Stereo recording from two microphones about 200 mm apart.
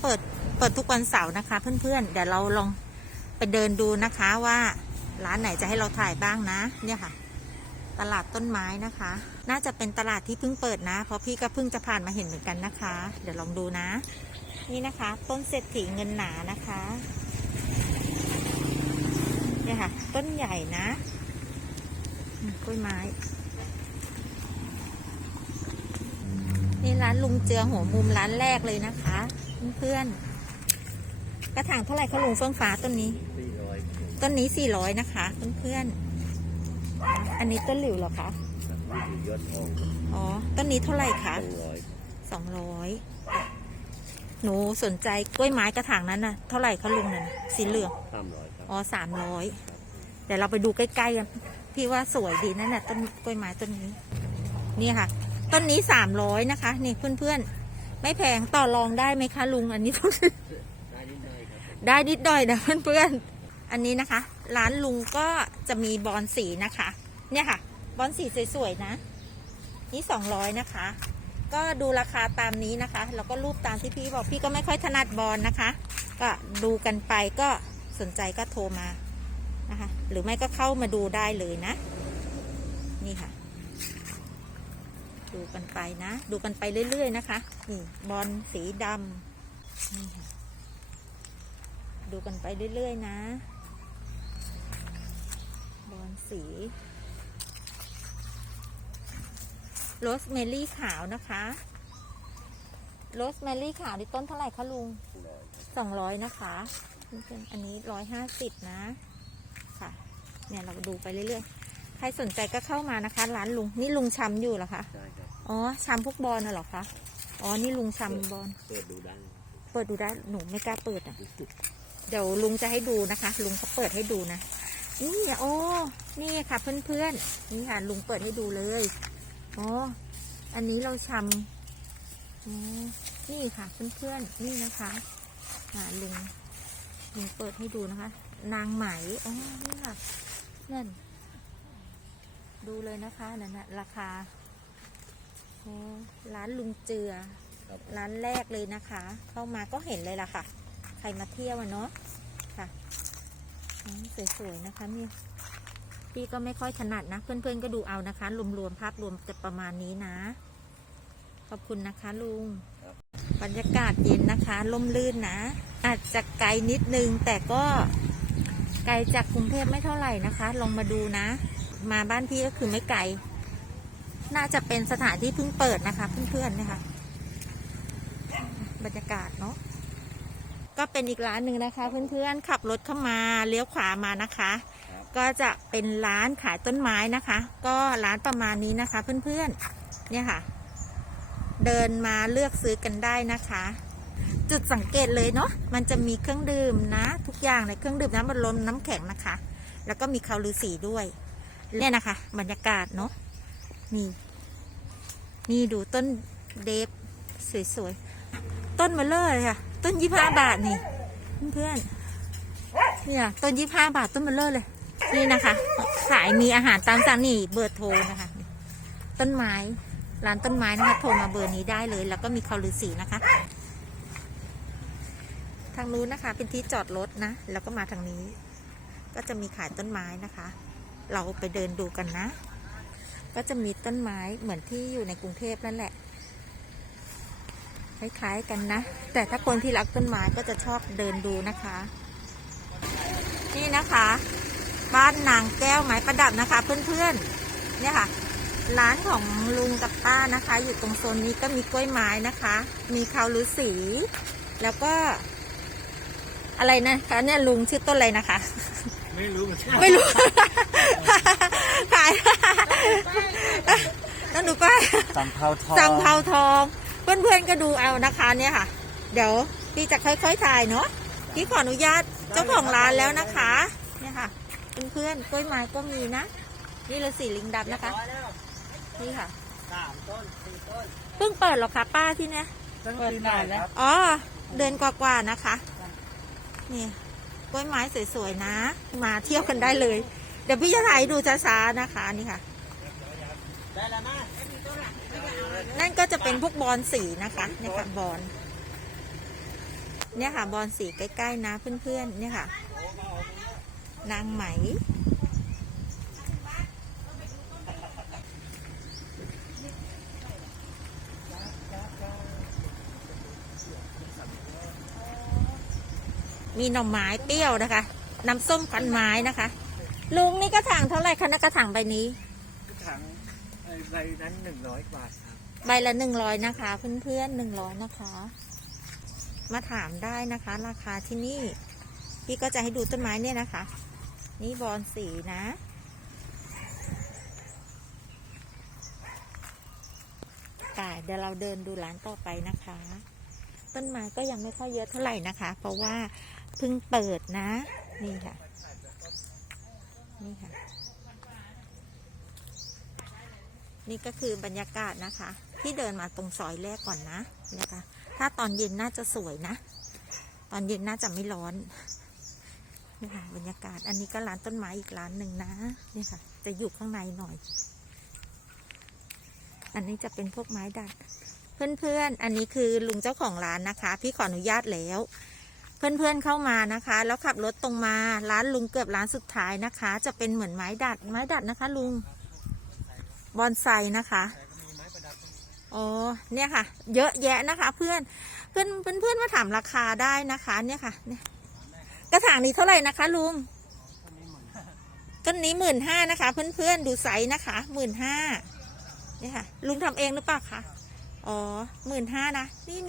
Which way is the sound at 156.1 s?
5° right (ahead or behind).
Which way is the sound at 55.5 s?
5° right (ahead or behind).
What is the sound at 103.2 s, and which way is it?
Speech, 5° right (ahead or behind).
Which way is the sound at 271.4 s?
Centre (ahead or behind).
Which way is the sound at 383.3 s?
15° right (ahead or behind).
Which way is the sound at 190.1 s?
5° right (ahead or behind).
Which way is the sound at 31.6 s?
10° left (ahead or behind).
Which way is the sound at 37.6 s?
10° left (ahead or behind).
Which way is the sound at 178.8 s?
Centre (ahead or behind).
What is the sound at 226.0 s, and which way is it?
Speech, centre (ahead or behind).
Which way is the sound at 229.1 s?
Centre (ahead or behind).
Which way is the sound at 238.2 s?
5° right (ahead or behind).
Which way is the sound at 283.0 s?
30° left (ahead or behind).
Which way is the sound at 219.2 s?
10° right (ahead or behind).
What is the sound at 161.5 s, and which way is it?
Speech, centre (ahead or behind).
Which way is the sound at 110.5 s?
10° right (ahead or behind).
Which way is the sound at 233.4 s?
15° right (ahead or behind).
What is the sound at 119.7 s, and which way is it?
Speech, 15° right (ahead or behind).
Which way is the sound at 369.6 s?
5° right (ahead or behind).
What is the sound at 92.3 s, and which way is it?
Speech, 5° right (ahead or behind).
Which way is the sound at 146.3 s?
Centre (ahead or behind).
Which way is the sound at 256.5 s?
10° right (ahead or behind).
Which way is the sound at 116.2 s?
Centre (ahead or behind).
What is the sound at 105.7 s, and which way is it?
A woman's voice, 15° right (ahead or behind).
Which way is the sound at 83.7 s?
50° left (ahead or behind).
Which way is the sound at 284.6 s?
5° left (ahead or behind).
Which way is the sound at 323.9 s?
50° left (ahead or behind).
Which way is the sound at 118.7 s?
40° left (ahead or behind).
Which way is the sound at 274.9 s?
5° right (ahead or behind).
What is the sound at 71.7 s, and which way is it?
Speech, centre (ahead or behind).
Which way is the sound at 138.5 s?
10° right (ahead or behind).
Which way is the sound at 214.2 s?
15° right (ahead or behind).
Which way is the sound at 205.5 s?
Centre (ahead or behind).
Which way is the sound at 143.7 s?
Centre (ahead or behind).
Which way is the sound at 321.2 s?
15° right (ahead or behind).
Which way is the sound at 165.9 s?
5° right (ahead or behind).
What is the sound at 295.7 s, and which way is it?
A woman's voice, centre (ahead or behind).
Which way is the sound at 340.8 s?
10° right (ahead or behind).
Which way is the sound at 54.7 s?
20° right (ahead or behind).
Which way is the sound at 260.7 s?
Centre (ahead or behind).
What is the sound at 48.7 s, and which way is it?
A woman's voice, centre (ahead or behind).